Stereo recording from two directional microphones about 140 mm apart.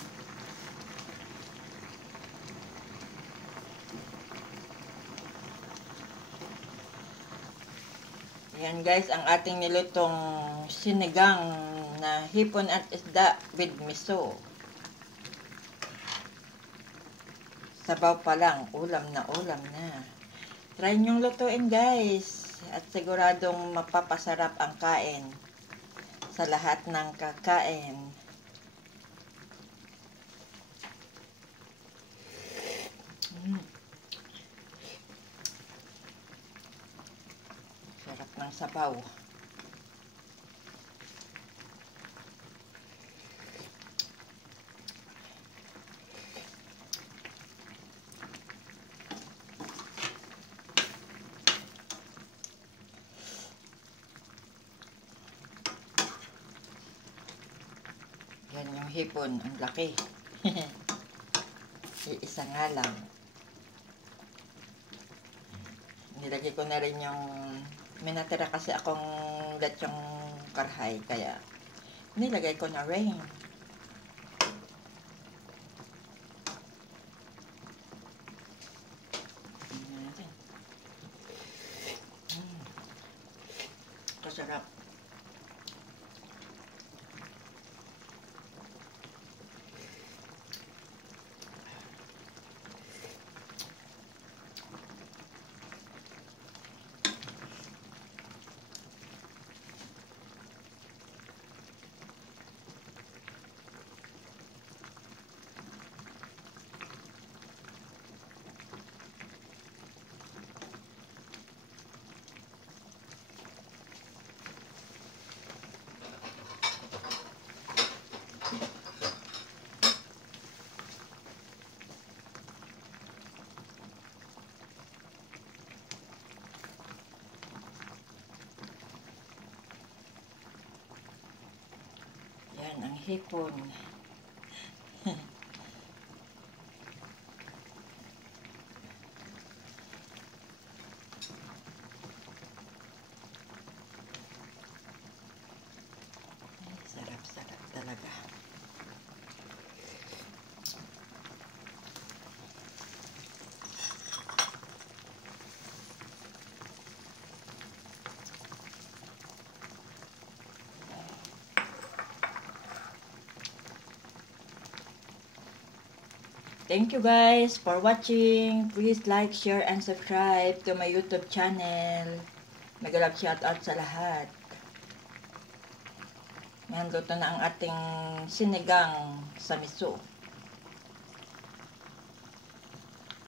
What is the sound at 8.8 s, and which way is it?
Speech, 30° left (ahead or behind).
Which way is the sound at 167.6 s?
30° left (ahead or behind).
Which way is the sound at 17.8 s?
25° left (ahead or behind).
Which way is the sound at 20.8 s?
30° left (ahead or behind).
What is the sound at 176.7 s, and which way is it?
Speech, 25° left (ahead or behind).